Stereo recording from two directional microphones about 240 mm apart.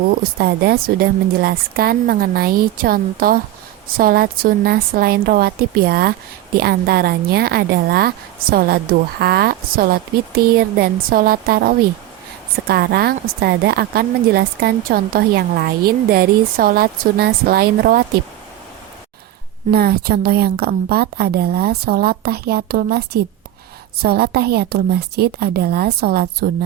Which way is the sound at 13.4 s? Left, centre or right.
Right.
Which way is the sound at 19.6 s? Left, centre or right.
Right.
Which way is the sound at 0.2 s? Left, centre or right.
Right.